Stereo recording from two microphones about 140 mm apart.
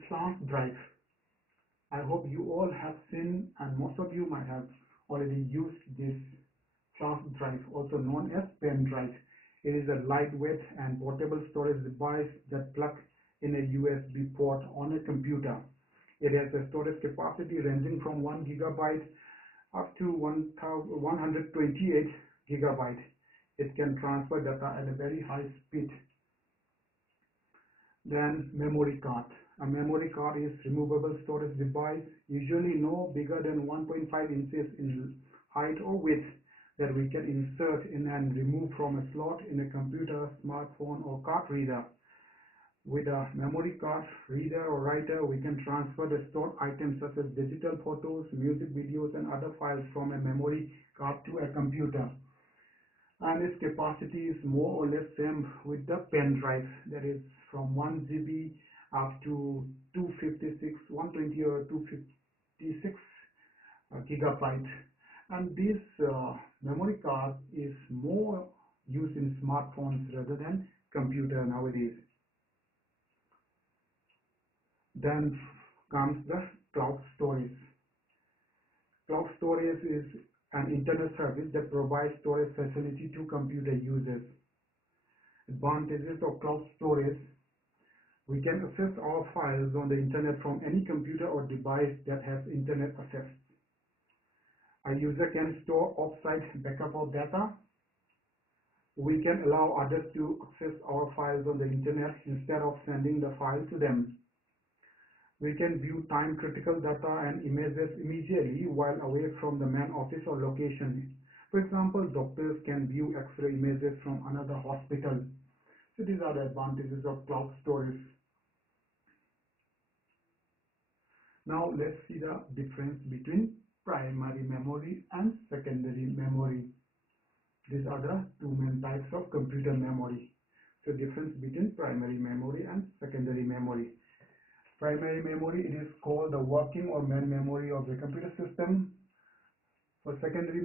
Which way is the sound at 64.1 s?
Centre (ahead or behind).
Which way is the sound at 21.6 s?
Centre (ahead or behind).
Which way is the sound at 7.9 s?
Centre (ahead or behind).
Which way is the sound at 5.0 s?
Centre (ahead or behind).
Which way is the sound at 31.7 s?
35° right (ahead or behind).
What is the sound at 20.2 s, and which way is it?
A man's voice, centre (ahead or behind).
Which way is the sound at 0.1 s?
Centre (ahead or behind).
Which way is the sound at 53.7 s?
Centre (ahead or behind).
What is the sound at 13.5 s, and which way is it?
A man's voice, centre (ahead or behind).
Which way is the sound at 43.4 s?
Centre (ahead or behind).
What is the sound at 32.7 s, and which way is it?
A man's voice, centre (ahead or behind).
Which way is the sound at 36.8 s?
Centre (ahead or behind).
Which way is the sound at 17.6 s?
Centre (ahead or behind).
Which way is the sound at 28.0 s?
Centre (ahead or behind).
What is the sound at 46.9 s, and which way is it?
Speech, centre (ahead or behind).